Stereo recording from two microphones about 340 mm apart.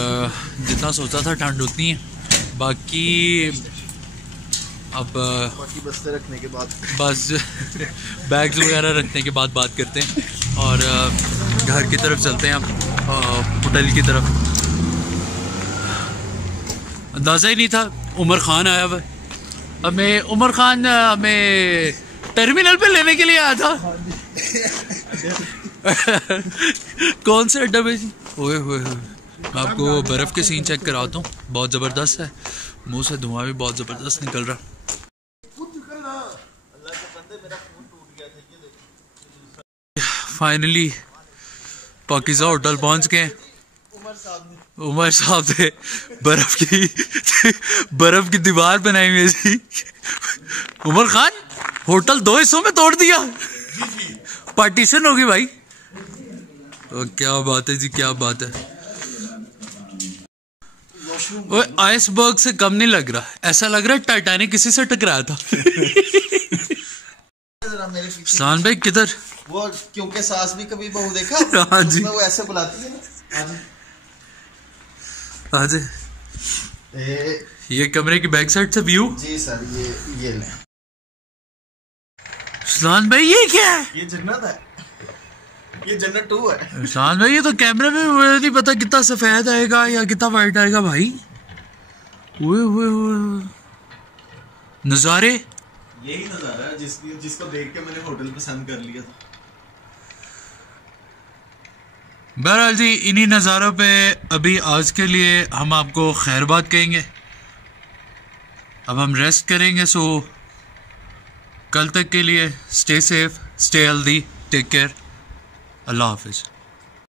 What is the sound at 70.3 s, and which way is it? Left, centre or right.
A man's voice, centre.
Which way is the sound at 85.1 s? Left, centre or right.
Left.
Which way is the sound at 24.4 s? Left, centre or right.
Right.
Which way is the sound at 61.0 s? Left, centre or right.
Centre.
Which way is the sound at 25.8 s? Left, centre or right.
Centre.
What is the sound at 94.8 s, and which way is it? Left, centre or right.
A man's voice, centre.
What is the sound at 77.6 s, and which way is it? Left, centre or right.
A man's voice, centre.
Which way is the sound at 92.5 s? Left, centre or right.
Centre.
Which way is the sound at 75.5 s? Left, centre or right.
Centre.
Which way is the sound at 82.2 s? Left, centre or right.
Left.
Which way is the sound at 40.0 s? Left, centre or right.
Centre.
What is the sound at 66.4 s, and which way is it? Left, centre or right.
Laughter, centre.